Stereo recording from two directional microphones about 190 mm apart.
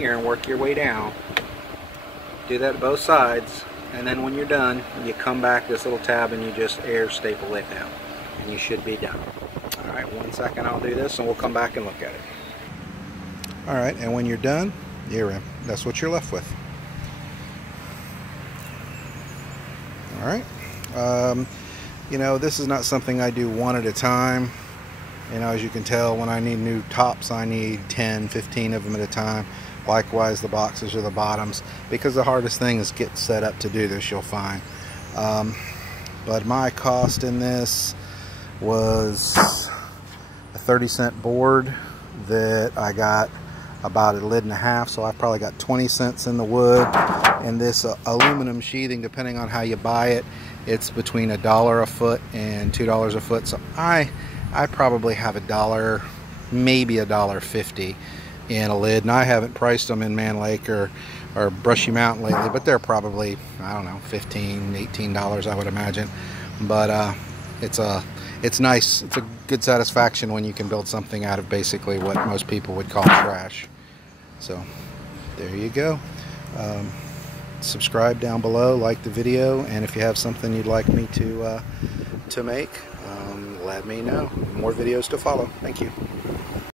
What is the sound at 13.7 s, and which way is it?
Speech, centre (ahead or behind).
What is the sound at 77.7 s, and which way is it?
Speech, 5° left (ahead or behind).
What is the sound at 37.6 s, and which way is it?
Speech, 25° left (ahead or behind).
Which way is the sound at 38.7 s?
10° left (ahead or behind).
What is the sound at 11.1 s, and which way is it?
Speech, 5° left (ahead or behind).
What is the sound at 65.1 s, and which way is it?
Speech, centre (ahead or behind).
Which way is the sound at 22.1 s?
Centre (ahead or behind).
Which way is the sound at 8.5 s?
10° left (ahead or behind).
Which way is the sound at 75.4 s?
Centre (ahead or behind).